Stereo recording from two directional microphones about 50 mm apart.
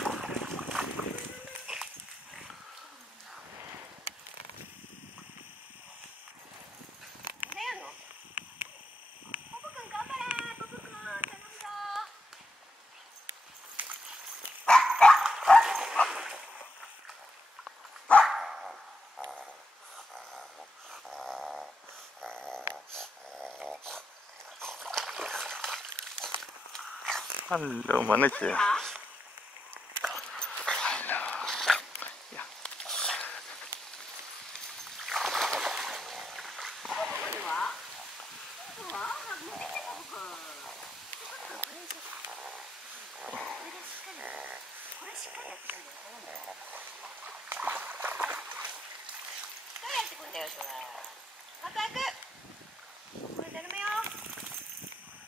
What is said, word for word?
Halo, mana sih? Halo. Ya.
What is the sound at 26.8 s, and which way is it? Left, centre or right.
Biting, centre.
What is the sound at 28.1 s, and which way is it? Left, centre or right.
Speech, left.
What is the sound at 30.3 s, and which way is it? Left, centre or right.
Dog, centre.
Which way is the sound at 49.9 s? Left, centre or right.
Centre.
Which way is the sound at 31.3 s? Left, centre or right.
Centre.